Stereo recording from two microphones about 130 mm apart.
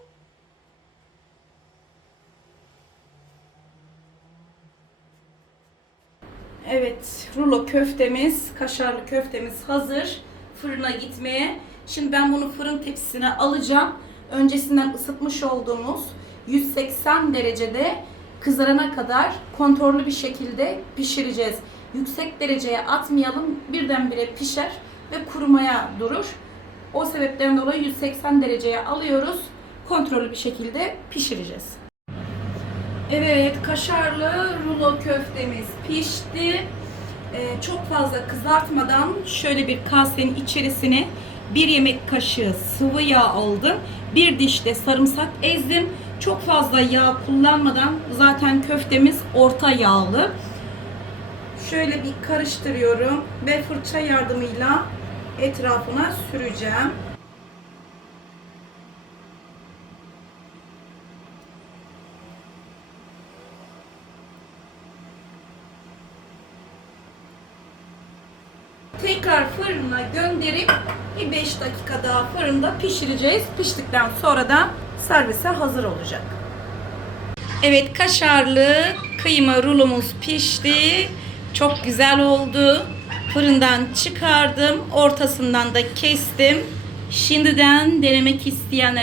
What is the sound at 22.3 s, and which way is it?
A woman's voice, 25° left (ahead or behind).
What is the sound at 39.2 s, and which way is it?
A woman's voice, 60° left (ahead or behind).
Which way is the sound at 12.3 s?
90° left.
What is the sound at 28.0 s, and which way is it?
A woman's voice, 30° left (ahead or behind).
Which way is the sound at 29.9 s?
45° left (ahead or behind).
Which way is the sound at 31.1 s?
15° left (ahead or behind).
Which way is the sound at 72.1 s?
65° left (ahead or behind).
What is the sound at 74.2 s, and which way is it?
Speech, centre (ahead or behind).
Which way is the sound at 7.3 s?
60° left (ahead or behind).